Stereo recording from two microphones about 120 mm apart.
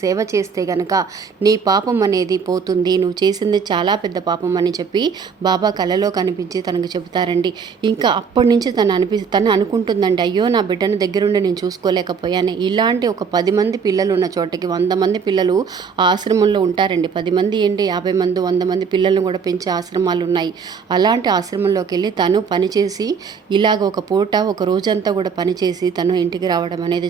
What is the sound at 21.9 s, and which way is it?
A woman's voice, 35° right (ahead or behind).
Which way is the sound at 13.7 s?
30° right (ahead or behind).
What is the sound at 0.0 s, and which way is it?
A woman's voice, 25° right (ahead or behind).